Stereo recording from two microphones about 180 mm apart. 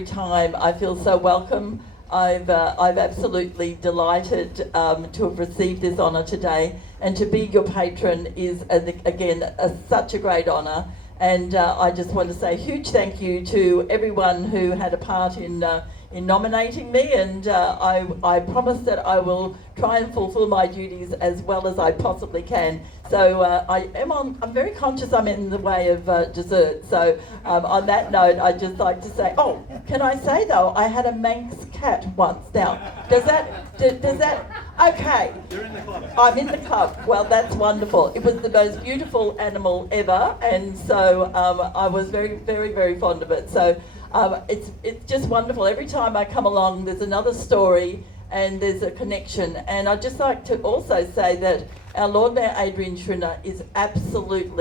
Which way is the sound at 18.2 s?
25° left (ahead or behind).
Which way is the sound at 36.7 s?
30° left (ahead or behind).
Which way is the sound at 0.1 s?
25° left (ahead or behind).